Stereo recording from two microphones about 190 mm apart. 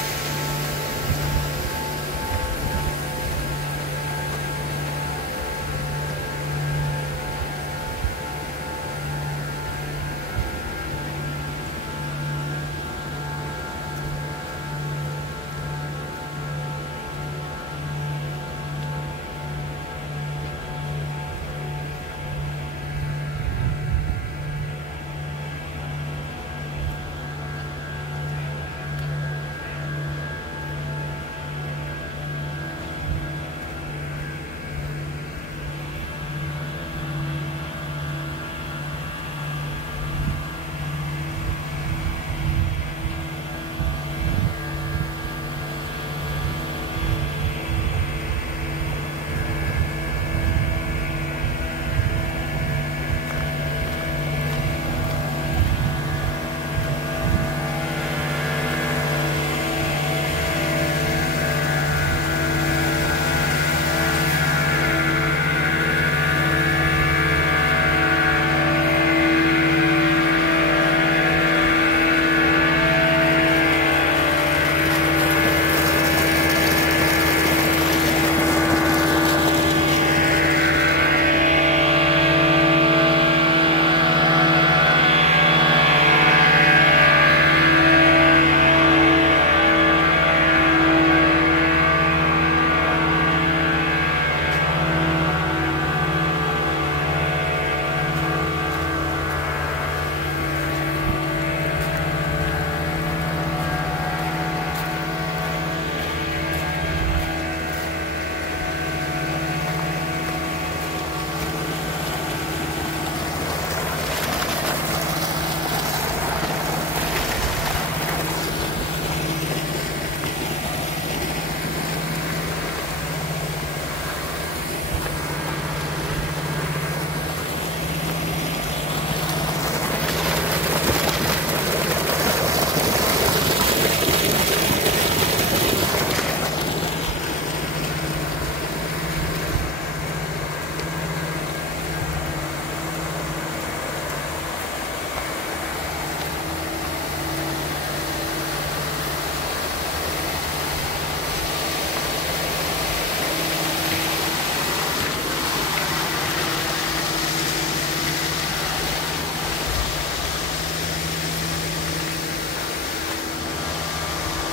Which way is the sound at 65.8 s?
65° left (ahead or behind).